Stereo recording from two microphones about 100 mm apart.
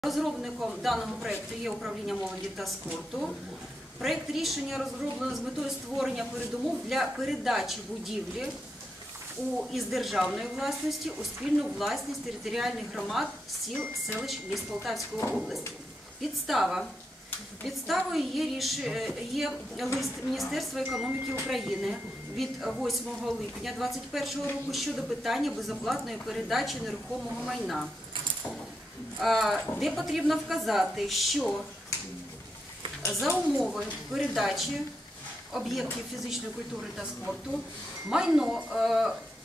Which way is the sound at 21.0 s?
15° right (ahead or behind).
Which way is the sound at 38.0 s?
10° right (ahead or behind).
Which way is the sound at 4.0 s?
Centre (ahead or behind).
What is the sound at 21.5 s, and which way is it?
A woman's voice, 5° right (ahead or behind).